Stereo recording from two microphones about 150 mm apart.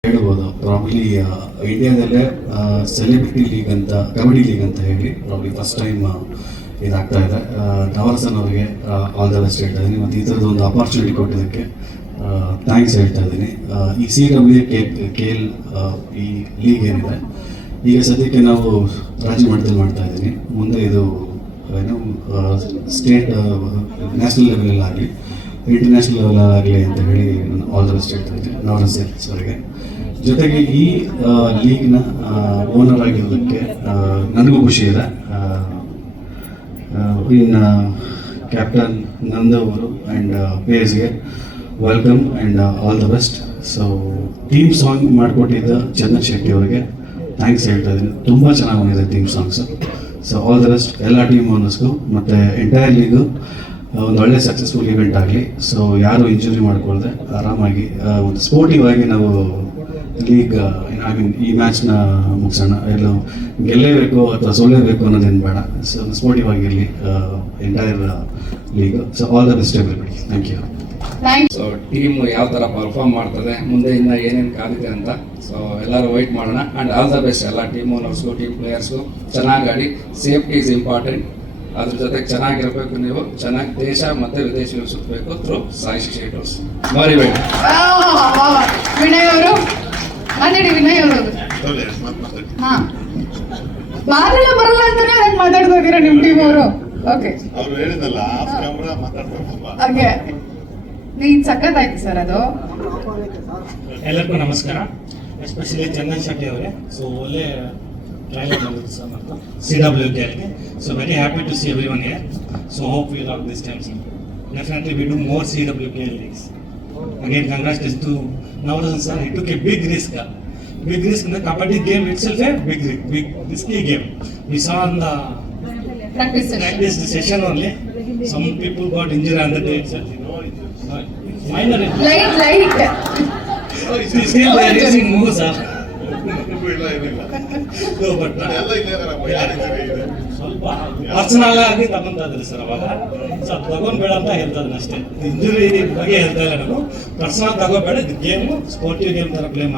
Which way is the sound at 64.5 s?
15° right (ahead or behind).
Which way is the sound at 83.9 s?
20° right (ahead or behind).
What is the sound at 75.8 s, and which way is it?
A man's voice, 20° right (ahead or behind).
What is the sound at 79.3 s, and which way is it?
A man's voice, 20° right (ahead or behind).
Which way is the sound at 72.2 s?
20° right (ahead or behind).